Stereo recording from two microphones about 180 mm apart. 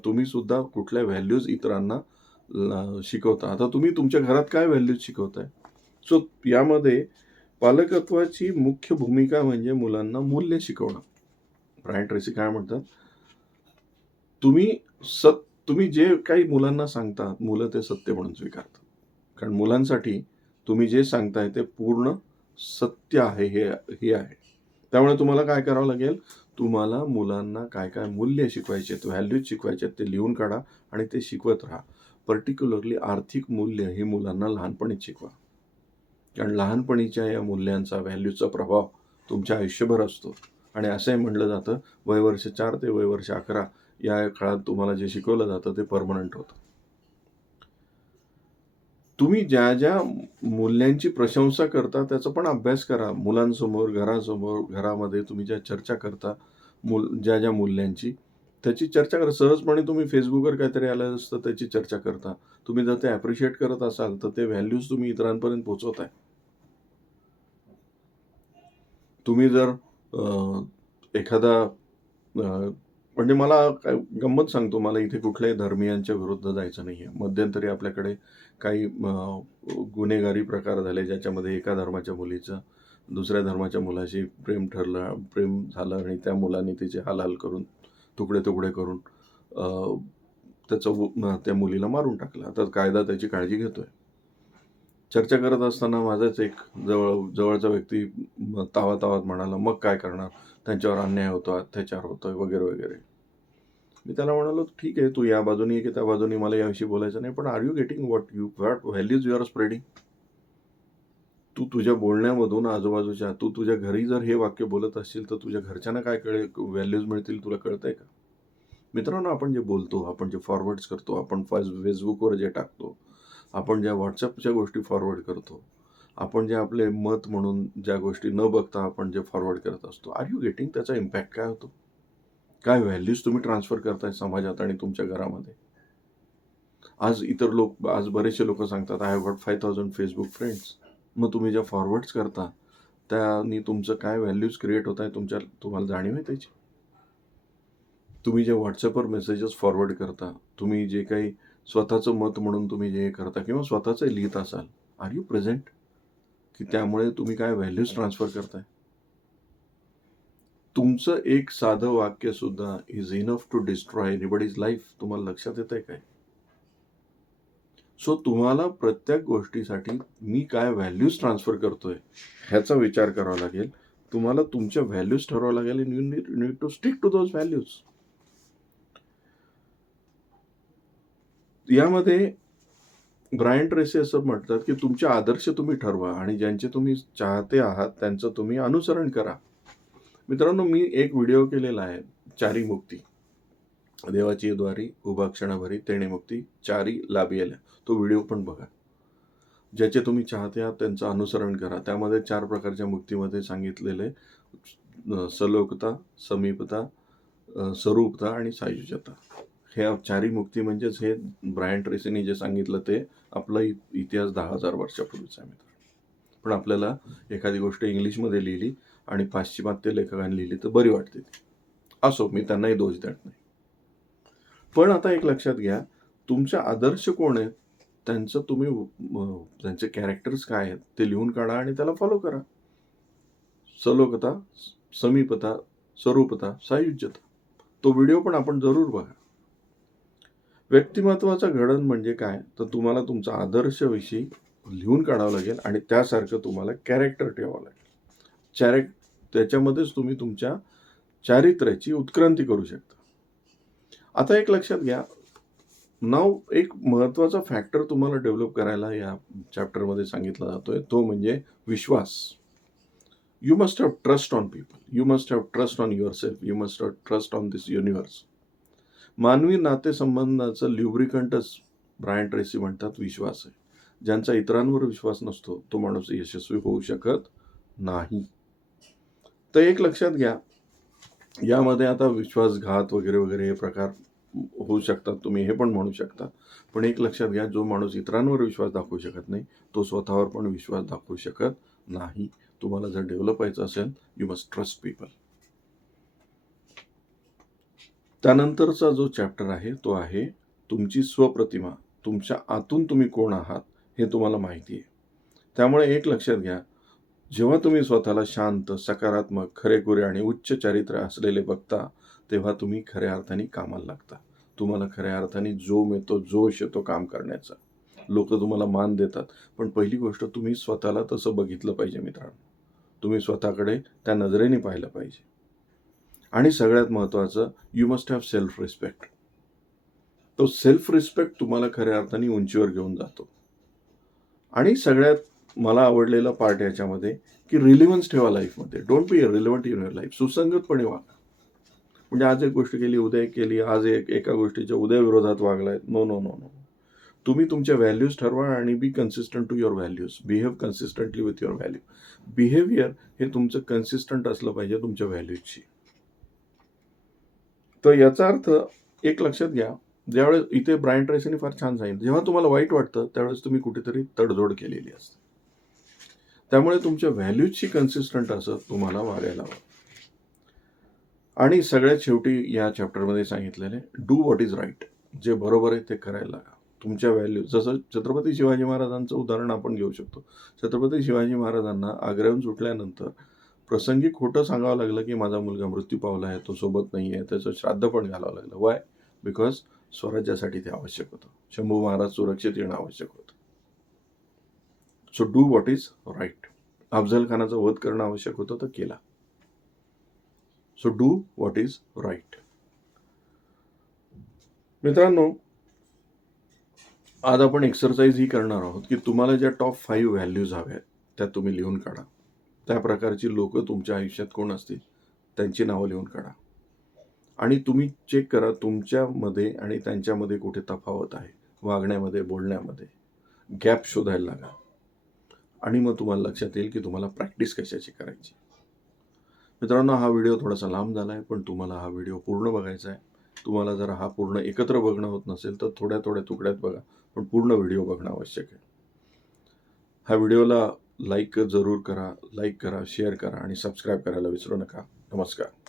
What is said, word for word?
तुम्ही सुद्धा कुठल्या व्हॅल्यूज इतरांना शिकवता. आता तुम्ही तुमच्या घरात काय व्हॅल्यूज शिकवताय. सो यामध्ये पालकत्वाची मुख्य भूमिका म्हणजे मुलांना मूल्य शिकवणं. ब्रायन ट्रेसी काय म्हणतात, तुम्ही सत तुम्ही जे काही मुलांना सांगता मुलं ते सत्य म्हणून स्वीकारतात. कारण मुलांसाठी तुम्ही जे सांगताय ते पूर्ण सत्य आहे हे हे आहे. त्यामुळे तुम्हाला काय करावं लागेल, तुम्हाला मुलांना काय काय मूल्य शिकवायचे आहेत, व्हॅल्यूज शिकवायचे आहेत ते लिहून काढा आणि ते शिकवत राहा. पर्टिक्युलरली आर्थिक मूल्य ही मुलांना लहानपणीच शिकवा. कारण लहानपणीच्या या मूल्यांचा व्हॅल्यूचा प्रभाव तुमच्या आयुष्यभर असतो. आणि असंही म्हणलं जातं वयवर्ष चार ते वयवर्ष अकरा या काळात तुम्हाला जे शिकवलं जातं ते परमनंट होतं. तुम्ही ज्या ज्या मूल्यांची प्रशंसा करता त्याचा पण अभ्यास करा. मुलांसमोर, घरासमोर, घरामध्ये तुम्ही ज्या चर्चा करता मूल ज्या ज्या मूल्यांची त्याची चर्चा करा. सहजपणे तुम्ही फेसबुकवर काहीतरी आलं असतं त्याची चर्चा करता. तुम्ही जर ते ॲप्रिशिएट करत असाल तर ते व्हॅल्यूज तुम्ही इतरांपर्यंत पोहोचवताय. तुम्ही जर एखादा म्हणजे मला काय गंमत सांगतो, मला इथे कुठल्याही धर्मियांच्या विरुद्ध जायचं नाही आहे. मध्यंतरी आपल्याकडे काही गुन्हेगारी प्रकार झाले ज्याच्यामध्ये एका धर्माच्या मुलीचं दुसऱ्या धर्माच्या मुलाशी प्रेम ठरलं प्रेम झालं आणि त्या मुलाने तिचे हालहाल करून तुकडे तुकडे करून त्याचं त्या मुलीला मारून टाकलं. आता कायदा त्याची काळजी घेतोय. चर्चा करत असताना माझाच एक जवळ जवळचा व्यक्ती तावा तावात म्हणाला, मग काय करणार, त्यांच्यावर अन्याय होतो, अत्याचार होतोय वगैरे वगैरे. मी त्याला म्हणालो ठीक आहे, तू या बाजूनी की त्या बाजूनी मला याविषयी बोलायचं नाही, पण R you getting what you what values you R spreading. तू तुझ्या बोलण्यामधून आजूबाजूच्या तू तुझ्या घरी जर हे वाक्य बोलत असशील तर तुझ्या घरच्यांना काय कळे व्हॅल्यूज मिळतील तुला कळतंय का. मित्रांनो, आपण जे बोलतो, आपण जे फॉरवर्ड्स करतो, आपण फेसबुकवर जे टाकतो, आपण ज्या व्हॉट्सअपच्या गोष्टी फॉरवर्ड करतो, आपण जे आपले मत म्हणून ज्या गोष्टी न बघता आपण जे फॉरवर्ड करत असतो, आर यू गेटिंग त्याचा इम्पॅक्ट काय होतो, काय व्हॅल्यूज तुम्ही ट्रान्सफर करताय समाजात आणि तुमच्या घरामध्ये. आज इतर लोक आज बरेचसे लोक सांगतात I have got five thousand Facebook friends. मग तुम्ही ज्या फॉरवर्ड्स करता त्यानी तुमचं काय व्हॅल्यूज क्रिएट होत आहे तुमच्या तुम्हाला जाणीव आहे त्याची. तुम्ही जे व्हॉट्सअपवर मेसेजेस फॉरवर्ड करता, तुम्ही जे काही स्वतःचं मत म्हणून तुम्ही जे करता किंवा स्वतःचं लिहित असाल, आर यू प्रेझेंट की त्यामुळे तुम्ही काय व्हॅल्यूज ट्रान्सफर करताय. तुमचं एक साधं वाक्य सुद्धा is enough to destroy anybody's life. तुम्हाला लक्षात येत आहे काय. सो तुम्हाला प्रत्येक गोष्टीसाठी मी काय व्हॅल्यूज ट्रान्सफर करतोय ह्याचा विचार करावा लागेल. तुम्हाला तुमच्या व्हॅल्यूज ठरवावं लागेल. You need need to stick to those values. यामध्ये ब्रायन ट्रेसी असं म्हणतात की तुमचे आदर्श तुम्ही ठरवा आणि ज्यांचे तुम्ही चाहते आहात त्यांचं तुम्ही अनुसरण करा. मित्रांनो, मी एक व्हिडिओ केलेला आहे, चारी मुक्ती, देवाची द्वारी उभा क्षणभरी तेणे मुक्ती चारी लाभियल्या. तो व्हिडिओ पण बघा. ज्याचे तुम्ही चाहते आहात त्यांचं अनुसरण करा. त्यामध्ये चार प्रकारच्या मुक्तीमध्ये सांगितलेले सलोकता, समीपता, स्वरूपता आणि सायुज्यता. हे चारी मुक्ती म्हणजेच हे ब्रायन ट्रेसीने जे सांगितलं ते आपला इतिहास दहा हजार वर्षापूर्वीचा आहे मित्र. पण आपल्याला एखादी गोष्ट इंग्लिशमध्ये लिहिली आणि पाश्चिमात्य लेखकांनी लिहिली तर बरी वाटते. असो, मी त्यांनाही दोष देत नाही. पण आता एक लक्षात घ्या, तुमचे आदर्श कोण आहेत? त्यांचं तुम्ही अ, त्यांचे कॅरेक्टर्स काय आहेत ते लिहून काढा आणि त्याला फॉलो करा. सलोखता, समीपता, स्वरूपता, सायुज्यता. तो व्हिडिओ पण आपण जरूर बघा. व्यक्तिमत्वाचं घडण म्हणजे काय? तर तुम्हाला तुमचा आदर्शविषयी लिहून काढावं लागेल आणि त्यासारखं तुम्हाला कॅरेक्टर ठेवावं लागेल. चॅरेक त्याच्यामध्येच तुम्ही तुमच्या चारित्र्याची उत्क्रांती करू शकता. आता एक लक्षात घ्या, नाव एक महत्त्वाचा फॅक्टर तुम्हाला डेव्हलप करायला या चॅप्टरमध्ये सांगितला जातोय, तो म्हणजे विश्वास. You must have trust on people, you must have trust on your self, you must have trust on this universe. मानवी नातेसंबंधाचं ल्युब्रिकंटच ब्रायन ट्रेसी म्हणतात विश्वास आहे. ज्यांचा इतरांवर विश्वास नसतो तो माणूस यशस्वी होऊ शकत नाही. तर एक लक्षात घ्या, यामध्ये आता विश्वासघात वगैरे वगैरे हे प्रकार होऊ शकतात, तुम्ही हे पण म्हणू शकता. पण एक लक्षात घ्या, जो माणूस इतरांवर विश्वास दाखवू शकत नाही तो स्वतःवर पण विश्वास दाखवू शकत नाही. तुम्हाला जर डेव्हलप व्हायचं असेल, यू मस्ट ट्रस्ट पीपल. त्यानंतरचा जो चॅप्टर आहे तो आहे तुमची स्वप्रतिमा. तुमच्या आतून तुम्ही कोण आहात हे तुम्हाला माहिती आहे. त्यामुळे एक लक्षात घ्या, जेव्हा तुम्ही स्वतःला शांत, सकारात्मक, खरेखुरे आणि उच्च चारित्र्य असलेले बघता, तेव्हा तुम्ही खऱ्या अर्थाने कामाला लागता. तुम्हाला खऱ्या अर्थाने जोम येतो, जोश येतो काम करण्याचा. लोक तुम्हाला मान देतात. पण पहिली गोष्ट, तुम्ही स्वतःला तसं बघितलं पाहिजे मित्रांनो. तुम्ही स्वतःकडे त्या नजरेने पाहिलं पाहिजे. आणि सगळ्यात महत्त्वाचं, you must have self respect. तो सेल्फ रिस्पेक्ट तुम्हाला खऱ्या अर्थाने उंचीवर घेऊन जातो. आणि सगळ्यात मला आवडलेला पार्ट याच्यामध्ये की रिलिव्हन्स ठेवा लाईफमध्ये. Don't be relevant in your life. सुसंगतपणे वागा. म्हणजे आज एक गोष्ट केली, उद्या एक केली, आज एक एका गोष्टीच्या उद्या विरोधात वागलाय. नो नो नो नो तुम्ही तुमच्या व्हॅल्यूज ठरवा आणि बी consistent to your values. Behave consistently with your value. Behaviour हे तुमचं कन्सिस्टंट असलं पाहिजे तुमच्या व्हॅल्यूजशी. तर याचा अर्थ एक लक्षात घ्या, ज्यावेळेस इथे ब्रायन ट्रेसीने फार छान सांगितलं, जेव्हा तुम्हाला वाईट वाटतं त्यावेळेस तुम्ही कुठेतरी तडजोड केलेली असते. त्यामुळे तुमच्या व्हॅल्यूजशी कन्सिस्टंट असं तुम्हाला वागायला हवं. आणि सगळ्यात शेवटी या चॅप्टरमध्ये सांगितलेलं आहे, डू व्हॉट इज राईट. जे बरोबर आहे ते करायला लागा. तुमच्या व्हॅल्यू, जसं छत्रपती शिवाजी महाराजांचं उदाहरण आपण घेऊ शकतो. छत्रपती शिवाजी महाराजांना आग्र्याहून सुटल्यानंतर प्रसंगी खोटं सांगावं लागलं की माझा मुलगा मृत्यू पावला आहे, तो सोबत नाही आहे, त्याचं श्राद्ध पण घालावं लागलं. वाय? बिकॉज स्वराज्यासाठी ते आवश्यक होतं. शंभू महाराज सुरक्षित येणं आवश्यक होतं. So do what is right. Afzal खानाचा वध करणं आवश्यक होतं, तर केला. So do what is right. मित्रांनो, आज आपण एक्सरसाइज ही करणार आहोत की तुम्हाला ज्या टॉप फाईव्ह व्हॅल्यूज हव्या आहेत त्या तुम्ही लिहून काढा. त्या प्रकारची लोक तुमच्या आयुष्यात कोण असतील त्यांची नावं लिहून काढा. आणि तुम्ही चेक करा तुमच्यामध्ये आणि त्यांच्यामध्ये कुठे तफावत आहे, वागण्यामध्ये, बोलण्यामध्ये. गॅप शोधायला लागा. आणि मग तुम्हाला लक्षात येईल की तुम्हाला प्रॅक्टिस कशाची करायची. मित्रांनो, हा व्हिडिओ थोडासा लांब झाला आहे, पण तुम्हाला हा व्हिडिओ पूर्ण बघायचा आहे. तुम्हाला जर हा पूर्ण एकत्र बघणं होत नसेल तर थोड्या थोड्या तुकड्यात बघा, पण पूर्ण व्हिडिओ बघणं आवश्यक आहे. हा व्हिडिओला लाईक जरूर करा, लाईक करा, शेअर करा आणि सबस्क्राईब करायला विसरू नका. नमस्कार.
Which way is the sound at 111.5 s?
5° left (ahead or behind).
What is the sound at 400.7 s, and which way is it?
Speech, 5° left (ahead or behind).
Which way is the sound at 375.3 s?
5° left (ahead or behind).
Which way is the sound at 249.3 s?
10° left (ahead or behind).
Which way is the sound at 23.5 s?
5° left (ahead or behind).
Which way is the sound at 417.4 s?
10° left (ahead or behind).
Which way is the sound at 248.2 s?
5° left (ahead or behind).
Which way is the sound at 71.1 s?
5° left (ahead or behind).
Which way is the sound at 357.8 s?
10° left (ahead or behind).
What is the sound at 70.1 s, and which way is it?
Burping, 10° left (ahead or behind).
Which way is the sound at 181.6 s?
10° left (ahead or behind).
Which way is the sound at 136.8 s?
5° left (ahead or behind).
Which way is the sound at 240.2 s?
10° left (ahead or behind).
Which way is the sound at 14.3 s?
5° left (ahead or behind).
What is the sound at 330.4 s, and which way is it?
Speech, 10° left (ahead or behind).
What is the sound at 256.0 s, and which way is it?
Speech, 10° left (ahead or behind).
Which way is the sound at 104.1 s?
5° left (ahead or behind).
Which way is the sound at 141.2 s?
5° left (ahead or behind).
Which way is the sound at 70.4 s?
10° left (ahead or behind).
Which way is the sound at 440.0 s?
5° left (ahead or behind).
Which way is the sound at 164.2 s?
10° left (ahead or behind).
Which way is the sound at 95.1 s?
5° left (ahead or behind).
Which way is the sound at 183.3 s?
5° left (ahead or behind).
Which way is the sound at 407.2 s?
5° left (ahead or behind).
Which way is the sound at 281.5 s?
5° left (ahead or behind).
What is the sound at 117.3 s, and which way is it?
Speech, 5° left (ahead or behind).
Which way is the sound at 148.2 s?
5° left (ahead or behind).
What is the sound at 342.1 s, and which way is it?
Speech, 10° left (ahead or behind).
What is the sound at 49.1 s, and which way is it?
Speech, 5° left (ahead or behind).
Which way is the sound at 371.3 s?
5° left (ahead or behind).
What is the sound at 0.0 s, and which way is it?
Speech, 5° left (ahead or behind).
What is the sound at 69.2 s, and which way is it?
Speech, 10° left (ahead or behind).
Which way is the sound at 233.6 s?
10° left (ahead or behind).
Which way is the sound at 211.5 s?
5° left (ahead or behind).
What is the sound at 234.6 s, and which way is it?
Speech, 10° left (ahead or behind).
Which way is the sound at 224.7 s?
10° left (ahead or behind).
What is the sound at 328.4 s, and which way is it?
Speech, 5° left (ahead or behind).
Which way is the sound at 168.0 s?
5° left (ahead or behind).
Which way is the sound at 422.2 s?
10° left (ahead or behind).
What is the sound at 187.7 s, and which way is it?
Speech, 5° left (ahead or behind).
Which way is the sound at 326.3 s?
5° left (ahead or behind).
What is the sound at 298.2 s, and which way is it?
Speech, 5° left (ahead or behind).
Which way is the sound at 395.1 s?
10° left (ahead or behind).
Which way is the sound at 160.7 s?
5° left (ahead or behind).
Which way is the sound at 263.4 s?
5° left (ahead or behind).